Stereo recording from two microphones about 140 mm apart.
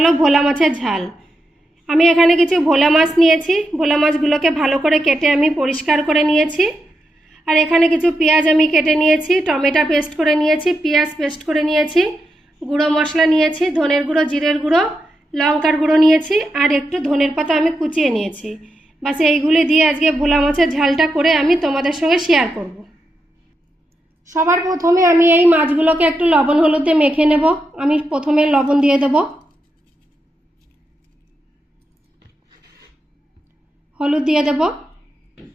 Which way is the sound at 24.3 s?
20° right (ahead or behind).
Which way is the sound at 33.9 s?
10° right (ahead or behind).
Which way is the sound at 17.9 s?
Centre (ahead or behind).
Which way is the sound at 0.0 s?
Centre (ahead or behind).